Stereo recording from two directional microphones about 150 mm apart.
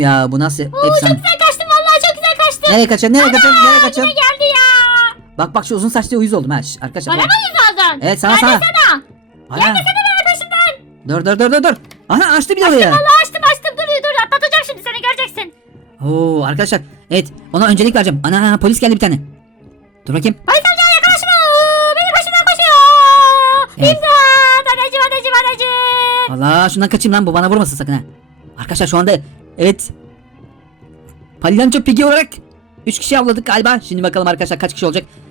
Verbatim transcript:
Ya bu nasıl? Oo, efsane. Çok güzel kaçtım vallahi, çok güzel kaçtım. Nereye kaçıyorsun? Nereye kaçıyorsun? Nereye kaçıyorsun? Geldi ya. Bak bak şu uzun saçlı uyuz oldum ha arkadaşlar. Bana mı uyuz oldun? Evet sana sana. Gelmesene. Gelmesene bana peşimden. Dur dur dur dur dur. Aha açtı bir de oraya. Vallahi açtım açtım dur dur atlatacağım şimdi seni göreceksin. Oo arkadaşlar evet ona öncelik vereceğim. Ana polis geldi bir tane. Dur bakayım. Polis amca yaklaşma. Benim başımdan koşuyor. Evet. İmdat anacım anacım anacım. Allah şundan kaçayım lan bu bana vurmasın sakın ha. Arkadaşlar şu anda evet Palyaço Piggy olarak üç kişi avladık galiba. Şimdi bakalım arkadaşlar kaç kişi olacak.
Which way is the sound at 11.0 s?
35° right (ahead or behind).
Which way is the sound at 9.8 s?
30° left (ahead or behind).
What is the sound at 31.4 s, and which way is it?
Speech, 50° right (ahead or behind).